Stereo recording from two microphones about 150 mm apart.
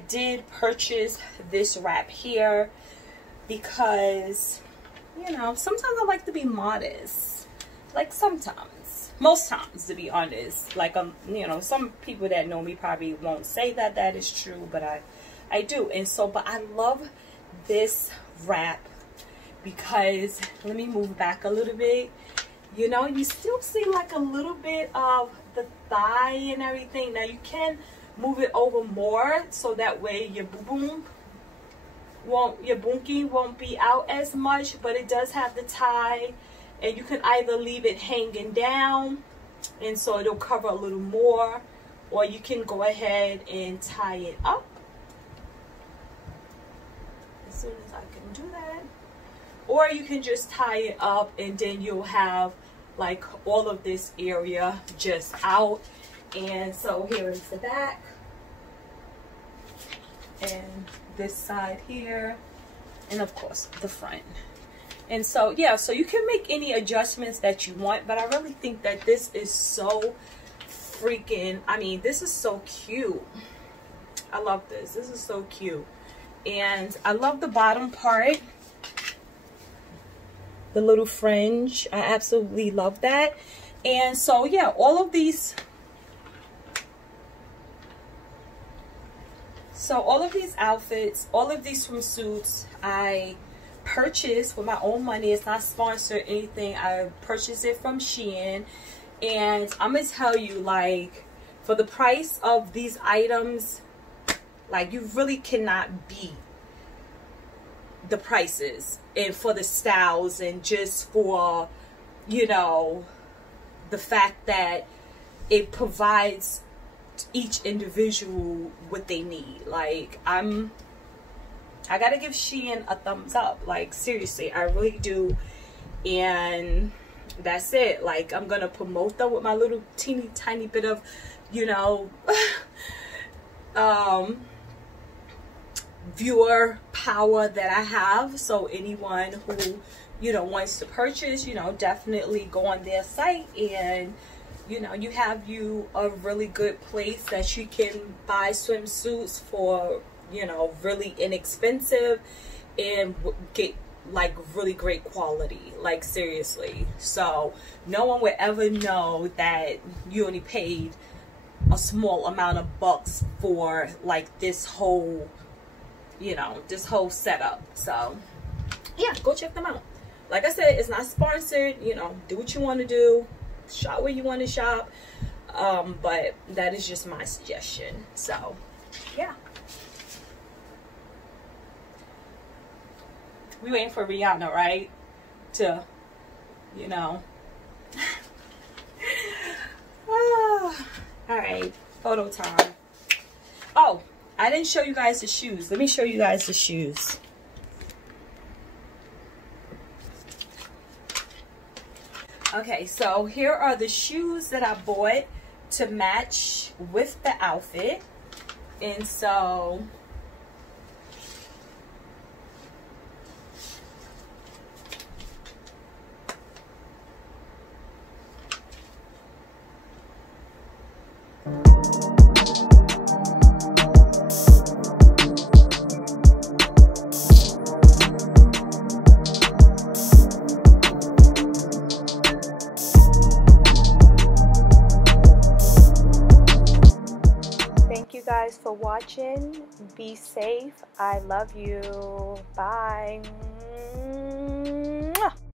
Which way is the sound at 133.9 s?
Centre (ahead or behind).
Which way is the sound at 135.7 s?
Centre (ahead or behind).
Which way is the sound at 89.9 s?
5° right (ahead or behind).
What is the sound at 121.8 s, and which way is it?
A woman's voice, 10° right (ahead or behind).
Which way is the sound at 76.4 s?
5° right (ahead or behind).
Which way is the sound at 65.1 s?
10° right (ahead or behind).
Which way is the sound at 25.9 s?
5° right (ahead or behind).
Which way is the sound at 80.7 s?
10° right (ahead or behind).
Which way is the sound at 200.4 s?
20° right (ahead or behind).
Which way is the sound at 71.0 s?
Centre (ahead or behind).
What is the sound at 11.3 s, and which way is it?
Speech, 10° right (ahead or behind).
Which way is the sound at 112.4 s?
Centre (ahead or behind).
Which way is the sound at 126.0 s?
Centre (ahead or behind).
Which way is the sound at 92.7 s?
5° right (ahead or behind).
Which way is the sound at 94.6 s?
5° right (ahead or behind).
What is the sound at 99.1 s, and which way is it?
A woman's voice, 5° right (ahead or behind).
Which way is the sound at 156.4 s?
Centre (ahead or behind).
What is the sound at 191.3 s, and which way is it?
A woman's voice, centre (ahead or behind).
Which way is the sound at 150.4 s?
Centre (ahead or behind).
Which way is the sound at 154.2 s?
Centre (ahead or behind).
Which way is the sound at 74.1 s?
5° right (ahead or behind).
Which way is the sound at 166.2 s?
5° right (ahead or behind).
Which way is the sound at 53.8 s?
5° right (ahead or behind).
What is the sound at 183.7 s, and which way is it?
A woman's voice, 5° right (ahead or behind).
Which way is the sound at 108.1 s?
Centre (ahead or behind).